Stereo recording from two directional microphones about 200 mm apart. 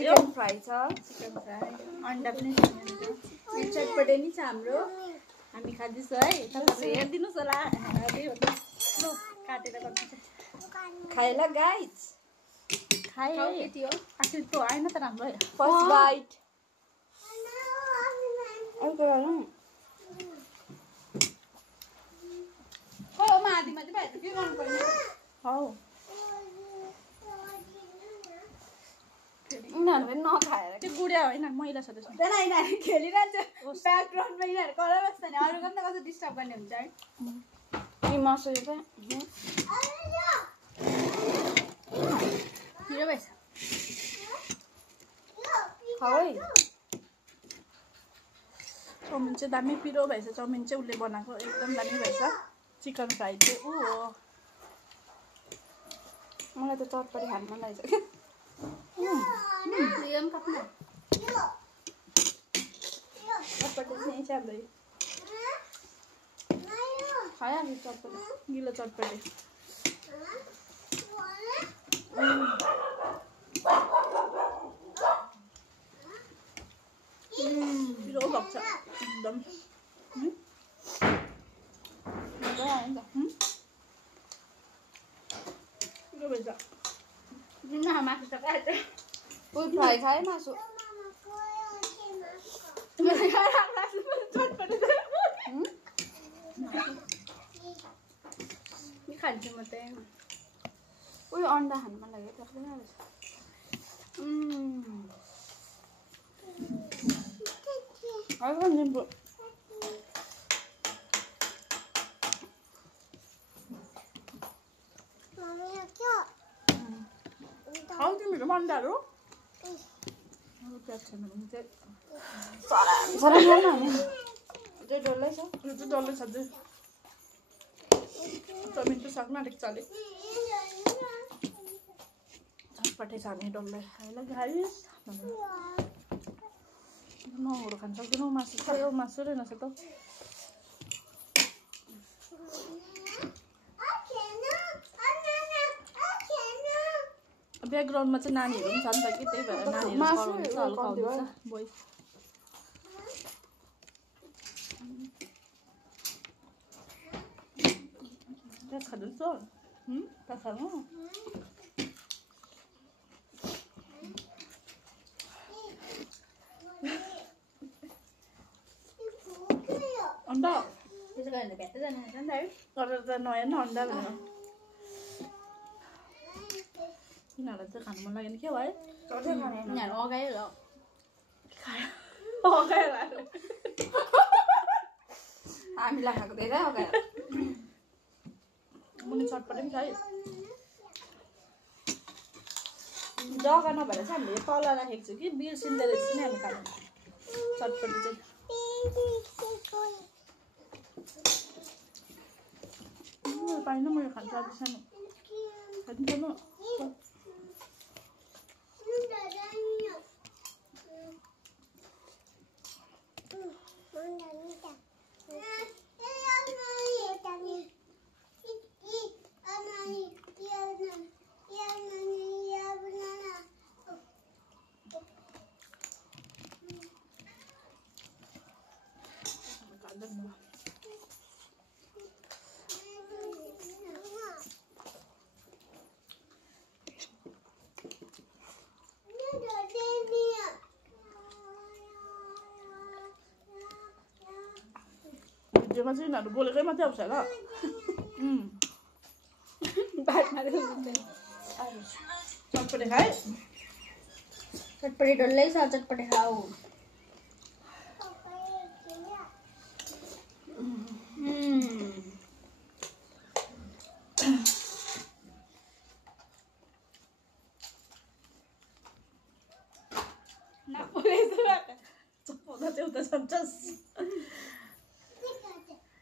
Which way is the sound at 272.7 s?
Centre (ahead or behind).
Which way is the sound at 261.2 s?
10° left (ahead or behind).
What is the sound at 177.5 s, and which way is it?
A woman's voice, centre (ahead or behind).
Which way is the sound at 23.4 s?
15° left (ahead or behind).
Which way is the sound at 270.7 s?
30° left (ahead or behind).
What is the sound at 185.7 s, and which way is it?
A woman's voice, 15° right (ahead or behind).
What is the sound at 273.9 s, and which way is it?
Wheeze, centre (ahead or behind).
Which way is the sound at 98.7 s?
15° left (ahead or behind).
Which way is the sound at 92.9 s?
15° left (ahead or behind).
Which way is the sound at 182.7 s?
5° right (ahead or behind).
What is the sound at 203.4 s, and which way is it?
Speech, 10° right (ahead or behind).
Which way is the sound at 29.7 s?
25° right (ahead or behind).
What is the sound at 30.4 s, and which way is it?
Clapping, 25° right (ahead or behind).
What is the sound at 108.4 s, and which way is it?
Speech, 10° right (ahead or behind).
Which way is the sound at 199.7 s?
35° left (ahead or behind).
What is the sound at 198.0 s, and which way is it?
Child singing, 25° left (ahead or behind).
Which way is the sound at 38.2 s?
25° right (ahead or behind).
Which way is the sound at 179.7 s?
15° left (ahead or behind).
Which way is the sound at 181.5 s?
5° right (ahead or behind).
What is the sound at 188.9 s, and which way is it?
Speech, 5° right (ahead or behind).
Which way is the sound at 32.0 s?
20° left (ahead or behind).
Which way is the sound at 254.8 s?
15° left (ahead or behind).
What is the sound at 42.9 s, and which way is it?
A child's voice, 20° left (ahead or behind).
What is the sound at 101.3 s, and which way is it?
A woman's voice, 10° right (ahead or behind).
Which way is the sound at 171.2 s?
15° left (ahead or behind).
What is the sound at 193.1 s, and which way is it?
Speech, centre (ahead or behind).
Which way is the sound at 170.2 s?
5° right (ahead or behind).